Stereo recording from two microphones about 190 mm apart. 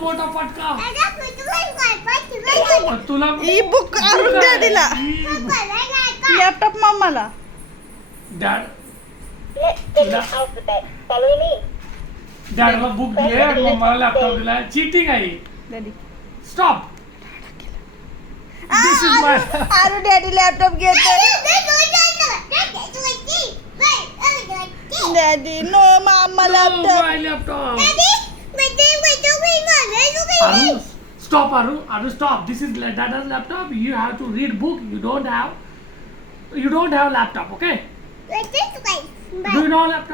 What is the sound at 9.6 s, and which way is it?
A child's voice, 20° left (ahead or behind).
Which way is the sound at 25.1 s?
35° right (ahead or behind).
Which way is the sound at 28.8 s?
60° right (ahead or behind).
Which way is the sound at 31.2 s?
20° right (ahead or behind).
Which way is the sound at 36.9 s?
15° right (ahead or behind).